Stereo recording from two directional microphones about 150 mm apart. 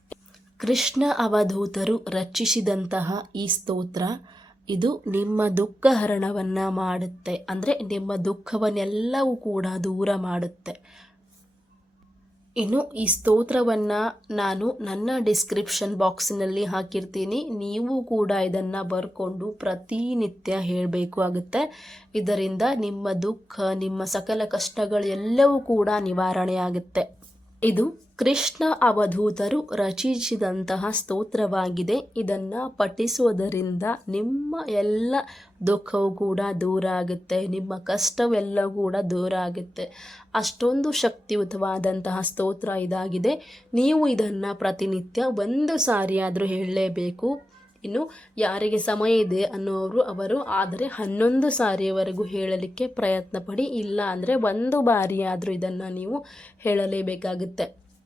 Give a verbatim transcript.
ಕೃಷ್ಣ ಅವಧೂತರು ರಚಿಸಿದಂತಹ ಈ ಸ್ತೋತ್ರ ಇದು ನಿಮ್ಮ ದುಃಖ ಹರಣವನ್ನು ಮಾಡುತ್ತೆ. ಅಂದರೆ ನಿಮ್ಮ ದುಃಖವನ್ನೆಲ್ಲವೂ ಕೂಡ ದೂರ ಮಾಡುತ್ತೆ. ಇನ್ನು ಈ ಸ್ತೋತ್ರವನ್ನು ನಾನು ನನ್ನ ಡಿಸ್ಕ್ರಿಪ್ಷನ್ ಬಾಕ್ಸಿನಲ್ಲಿ ಹಾಕಿರ್ತೀನಿ. ನೀವು ಕೂಡ ಇದನ್ನು ಬರ್ಕೊಂಡು ಪ್ರತಿನಿತ್ಯ ಹೇಳಬೇಕು ಆಗುತ್ತೆ. ಇದರಿಂದ ನಿಮ್ಮ ದುಃಖ, ನಿಮ್ಮ ಸಕಲ ಕಷ್ಟಗಳು ಎಲ್ಲವೂ ಕೂಡ ನಿವಾರಣೆ ಆಗುತ್ತೆ. ಇದು ಕೃಷ್ಣ ಅವಧೂತರು ರಚಿಸಿದಂತಹ ಸ್ತೋತ್ರವಾಗಿದೆ. ಇದನ್ನು ಪಠಿಸುವುದರಿಂದ ನಿಮ್ಮ ಎಲ್ಲ ದುಃಖವೂ ಕೂಡ ದೂರ ಆಗುತ್ತೆ, ನಿಮ್ಮ ಕಷ್ಟವೆಲ್ಲ ಕೂಡ ದೂರ ಆಗುತ್ತೆ. ಅಷ್ಟೊಂದು ಶಕ್ತಿಯುತವಾದಂತಹ ಸ್ತೋತ್ರ ಇದಾಗಿದೆ. ನೀವು ಇದನ್ನು ಪ್ರತಿನಿತ್ಯ ಒಂದು ಸಾರಿಯಾದರೂ ಹೇಳಲೇಬೇಕು. ಇನ್ನು ಯಾರಿಗೆ ಸಮಯ ಇದೆ ಅನ್ನೋರು ಅವರು ಆದರೆ ಹನ್ನೊಂದು ಸಾರಿಯವರೆಗೂ ಹೇಳಲಿಕ್ಕೆ ಪ್ರಯತ್ನ ಪಡಿ. ಇಲ್ಲ ಅಂದರೆ ಒಂದು ಬಾರಿಯಾದರೂ ಇದನ್ನು ನೀವು ಹೇಳಲೇಬೇಕಾಗುತ್ತೆ.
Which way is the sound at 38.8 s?
Centre (ahead or behind).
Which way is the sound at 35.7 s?
10° right (ahead or behind).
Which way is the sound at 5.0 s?
15° right (ahead or behind).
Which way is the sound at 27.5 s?
10° left (ahead or behind).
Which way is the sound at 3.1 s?
30° right (ahead or behind).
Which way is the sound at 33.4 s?
15° left (ahead or behind).